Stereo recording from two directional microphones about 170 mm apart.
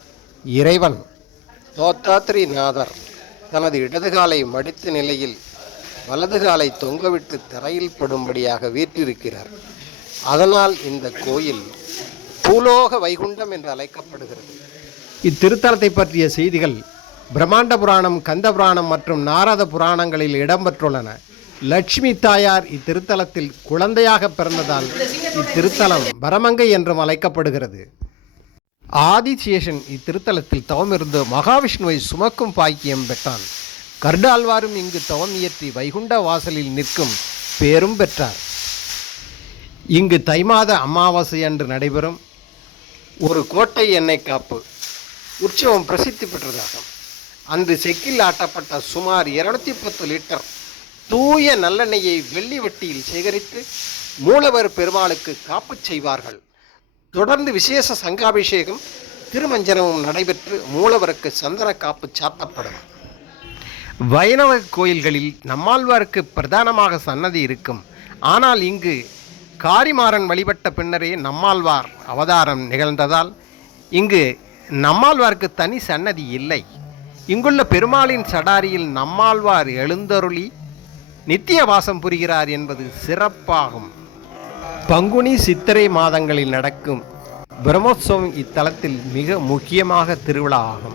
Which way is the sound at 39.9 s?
25° left (ahead or behind).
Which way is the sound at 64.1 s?
25° left (ahead or behind).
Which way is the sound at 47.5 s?
35° left (ahead or behind).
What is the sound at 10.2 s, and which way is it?
Speech, 50° left (ahead or behind).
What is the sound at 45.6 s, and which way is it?
Speech, 30° left (ahead or behind).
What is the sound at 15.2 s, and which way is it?
Speech, 30° left (ahead or behind).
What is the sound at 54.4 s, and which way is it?
Speech, 40° left (ahead or behind).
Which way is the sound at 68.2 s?
30° left (ahead or behind).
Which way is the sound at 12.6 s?
50° left (ahead or behind).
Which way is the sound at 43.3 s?
35° left (ahead or behind).